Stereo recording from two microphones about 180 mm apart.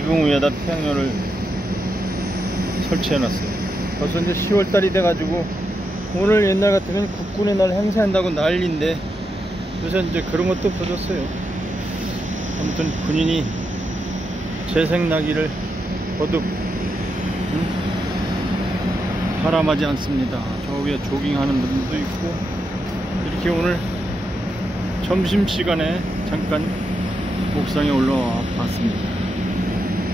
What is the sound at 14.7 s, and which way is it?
Speech, 5° right (ahead or behind).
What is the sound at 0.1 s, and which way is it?
Speech, centre (ahead or behind).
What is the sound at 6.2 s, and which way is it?
Speech, 15° left (ahead or behind).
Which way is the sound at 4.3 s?
15° left (ahead or behind).